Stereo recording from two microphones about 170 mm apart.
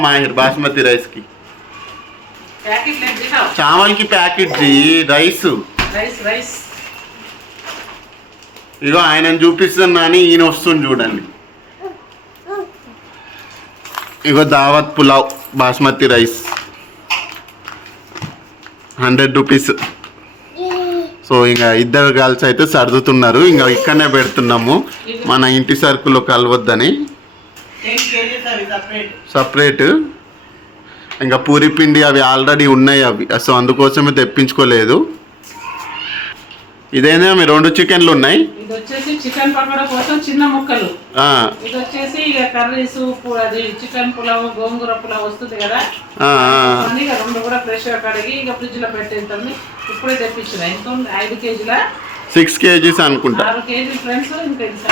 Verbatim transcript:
माहिर बासमती राइस की चावल की पैकेट जी రైస్ రైస్ రైస్ ఇగో ఆయనని చూపిస్తున్నాను ఈయన వస్తుంది చూడండి ఇగో దావత్ pulao basmati rice hundred rupees so ఇంకా ఇద్దరు గర్ల్స్ అయితే సర్దుతున్నారు ఇంకా ఇక్కడనే పెడుతున్నాము మన ఇంటి సరుకులో కలవద్దని సపరేట్ ఇంకా పూరి పిండి అవి ఆల్రెడీ ఉన్నాయి అవి సో అందుకోసమే తెప్పించుకోలేదు ఇదేనా మీ రెండు చికెన్లు ఉన్నాయి ఇది వచ్చేసి చికెన్ పకోడా కోసం చిన్న ముక్కలు ఆ ఇది వచ్చేసి ఇక కర్రీ సూప్ అది చికెన్ పులావ్ గోంగూర పులావ్ వస్తుంది కదా ఆ అన్ని రెండు కూడా ఫ్రెష్ గా కడిగి ఇక ఫ్రిడ్జ్ లో పెట్టేంతని ఇప్పుడే తెప్పించిన ఎంత ఐదు కేజీల ఆరు కేజీస్ అనుకుంటా ఆరు కేజీ ఫ్రెండ్స్ ఇంకా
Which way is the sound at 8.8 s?
5° left (ahead or behind).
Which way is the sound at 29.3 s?
20° left (ahead or behind).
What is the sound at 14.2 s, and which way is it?
A man's voice, 20° left (ahead or behind).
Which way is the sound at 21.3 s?
15° left (ahead or behind).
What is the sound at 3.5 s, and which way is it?
A man's voice, 10° left (ahead or behind).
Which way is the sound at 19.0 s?
10° left (ahead or behind).